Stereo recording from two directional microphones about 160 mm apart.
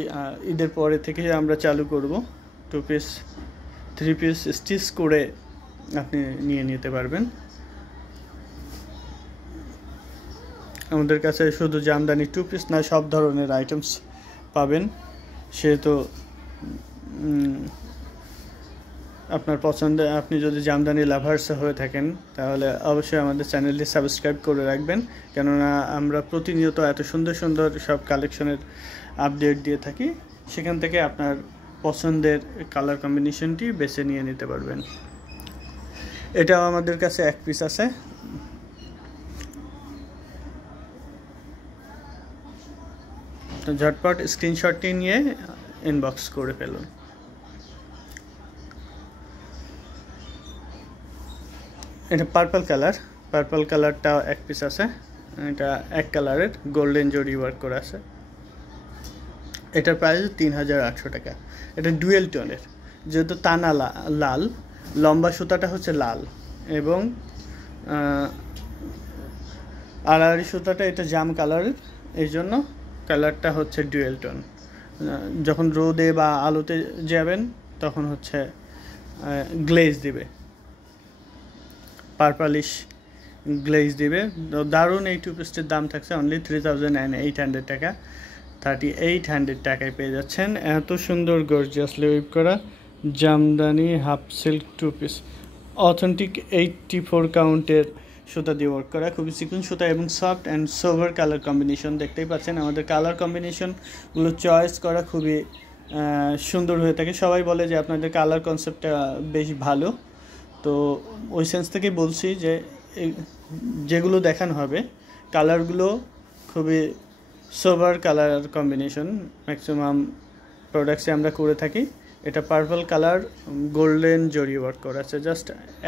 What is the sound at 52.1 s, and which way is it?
Speech, 20° right (ahead or behind).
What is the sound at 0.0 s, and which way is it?
Speech, 10° right (ahead or behind).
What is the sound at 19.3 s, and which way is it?
Speech, 5° right (ahead or behind).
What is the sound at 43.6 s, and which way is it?
Speech, 5° right (ahead or behind).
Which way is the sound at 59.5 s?
15° right (ahead or behind).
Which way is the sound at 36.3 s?
10° right (ahead or behind).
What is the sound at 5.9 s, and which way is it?
Speech, 15° right (ahead or behind).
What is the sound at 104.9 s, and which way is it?
Speech, 15° right (ahead or behind).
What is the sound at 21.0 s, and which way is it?
Speech, 10° right (ahead or behind).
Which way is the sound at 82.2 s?
10° right (ahead or behind).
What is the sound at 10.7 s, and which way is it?
Speech, 10° right (ahead or behind).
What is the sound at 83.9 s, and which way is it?
Speech, 10° right (ahead or behind).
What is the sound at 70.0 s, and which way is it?
Speech, 10° right (ahead or behind).